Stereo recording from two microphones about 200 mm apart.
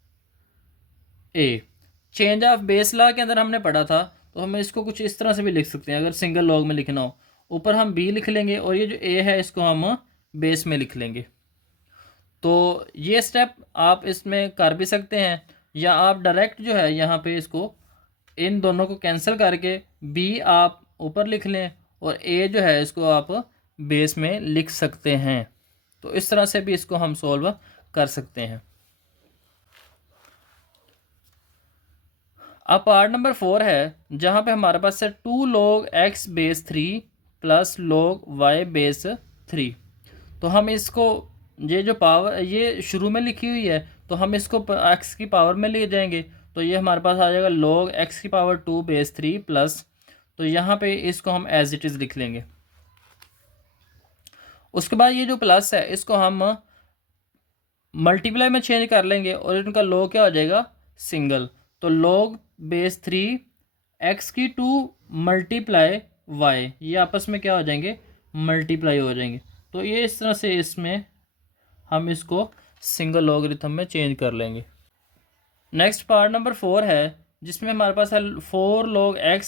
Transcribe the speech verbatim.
A, change of base law के अंदर हमने पढ़ा था, तो हमें इसको कुछ इस तरह से भी लिख सकते हैं अगर सिंगल लॉग में लिखना हो। ऊपर हम बी लिख लेंगे और ये जो ए है इसको हम बेस में लिख लेंगे। तो ये स्टेप आप इसमें कर भी सकते हैं, या आप डायरेक्ट जो है यहाँ पे इसको इन दोनों को कैंसिल करके बी आप ऊपर लिख लें और ए जो है इसको आप बेस में लिख सकते हैं। तो इस तरह से भी इसको हम सॉल्व कर सकते हैं। अब पार्ट नंबर फोर है जहाँ पे हमारे पास है to log x base three plus log Y base three. तो हम इसको ये जो पावर ये शुरू में लिखी हुई है तो हम इसको एक्स की पावर में ले जाएंगे, तो ये हमारे पास आ जाएगा लॉग एक्स की power to base three plus, तो यहाँ पे इसको हम एज इट इज़ लिख लेंगे। उसके बाद ये जो प्लस है इसको हम मल्टीप्लाई में चेंज कर लेंगे और इनका लॉग क्या हो जाएगा सिंगल। तो लॉग बेस थ्री एक्स की टू मल्टीप्लाई वाई, ये आपस में क्या हो जाएंगे मल्टीप्लाई हो जाएंगे। तो ये इस तरह से इसमें हम इसको सिंगल लॉगरिथम में चेंज कर लेंगे। नेक्स्ट पार्ट नंबर फोर है जिसमें हमारे पास है फोर लॉग एक्स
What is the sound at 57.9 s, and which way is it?
Speech, 40° left (ahead or behind).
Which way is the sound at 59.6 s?
40° left (ahead or behind).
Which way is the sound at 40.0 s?
45° left (ahead or behind).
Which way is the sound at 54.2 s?
45° left (ahead or behind).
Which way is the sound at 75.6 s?
45° left (ahead or behind).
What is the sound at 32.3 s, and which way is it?
Speech, 45° left (ahead or behind).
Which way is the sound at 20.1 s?
45° left (ahead or behind).